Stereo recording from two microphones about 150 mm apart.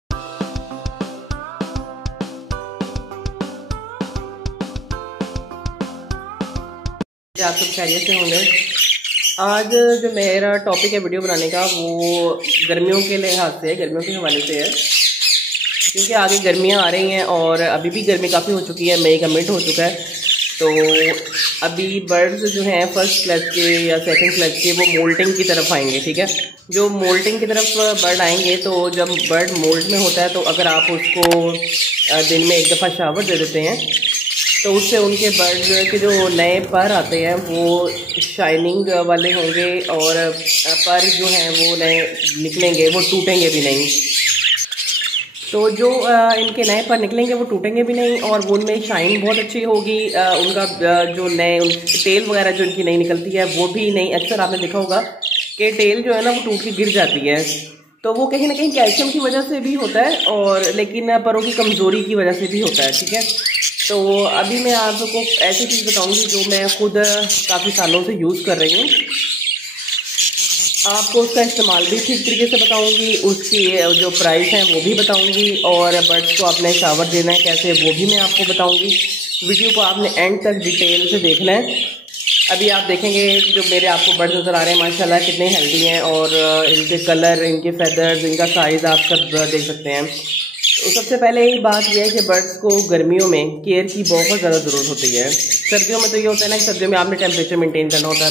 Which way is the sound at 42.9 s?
Centre (ahead or behind).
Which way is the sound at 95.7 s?
5° right (ahead or behind).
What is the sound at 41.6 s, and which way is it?
A man's voice, 10° right (ahead or behind).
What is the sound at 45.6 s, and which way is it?
A man's voice, 5° right (ahead or behind).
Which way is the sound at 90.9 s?
5° right (ahead or behind).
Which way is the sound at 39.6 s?
5° right (ahead or behind).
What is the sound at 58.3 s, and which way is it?
Speech, 10° left (ahead or behind).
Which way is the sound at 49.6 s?
5° right (ahead or behind).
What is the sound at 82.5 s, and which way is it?
Speech, 5° right (ahead or behind).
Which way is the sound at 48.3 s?
20° right (ahead or behind).